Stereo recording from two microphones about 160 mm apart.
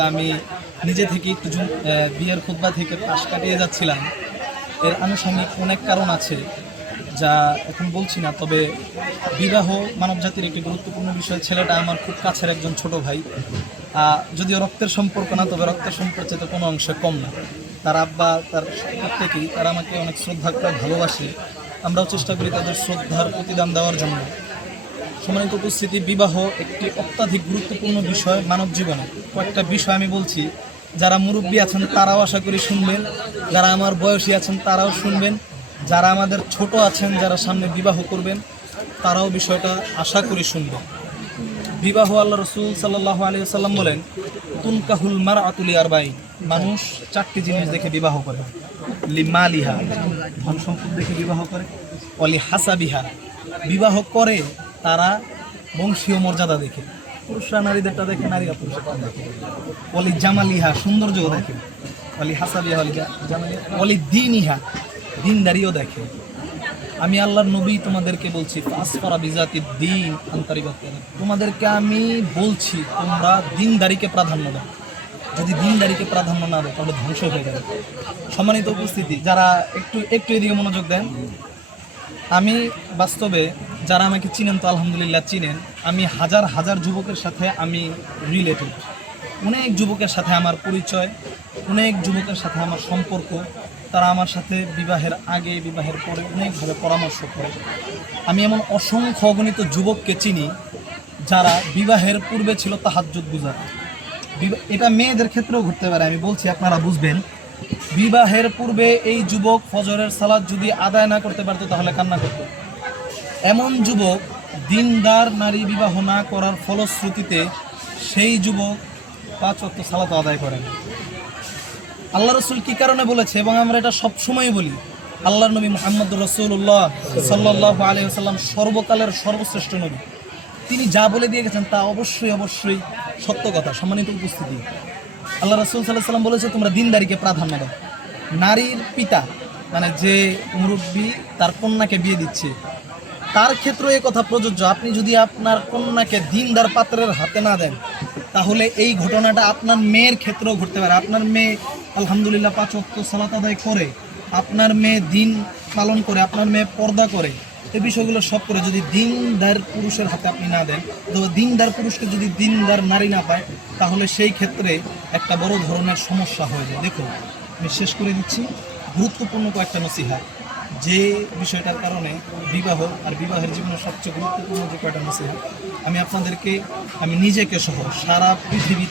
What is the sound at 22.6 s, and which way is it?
A man's voice, 30° right (ahead or behind).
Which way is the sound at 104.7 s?
30° right (ahead or behind).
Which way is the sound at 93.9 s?
35° right (ahead or behind).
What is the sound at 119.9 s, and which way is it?
A man's voice, 30° right (ahead or behind).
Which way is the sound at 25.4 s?
30° right (ahead or behind).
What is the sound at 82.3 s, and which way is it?
A man's voice, 35° right (ahead or behind).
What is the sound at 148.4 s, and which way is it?
A man's voice, 80° right.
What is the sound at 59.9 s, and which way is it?
A man's voice, 30° right (ahead or behind).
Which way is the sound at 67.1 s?
35° right (ahead or behind).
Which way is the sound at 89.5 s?
35° right (ahead or behind).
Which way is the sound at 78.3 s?
40° right (ahead or behind).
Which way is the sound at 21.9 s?
25° right (ahead or behind).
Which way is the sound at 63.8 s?
30° right (ahead or behind).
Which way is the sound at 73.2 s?
35° right (ahead or behind).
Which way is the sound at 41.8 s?
35° right (ahead or behind).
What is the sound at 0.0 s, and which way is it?
A man's voice, 35° right (ahead or behind).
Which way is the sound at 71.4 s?
35° right (ahead or behind).